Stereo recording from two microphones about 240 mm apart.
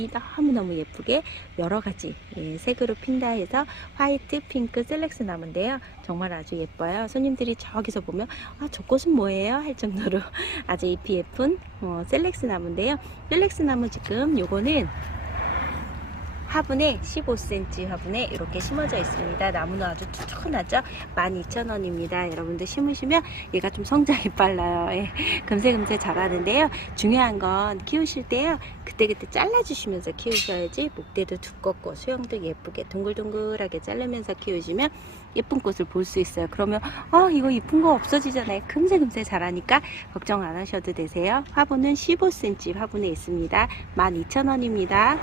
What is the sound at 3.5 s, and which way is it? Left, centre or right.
Speech, right.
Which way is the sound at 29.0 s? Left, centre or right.
Right.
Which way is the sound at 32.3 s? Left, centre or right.
Centre.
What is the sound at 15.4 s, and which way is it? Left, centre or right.
Vehicle, right.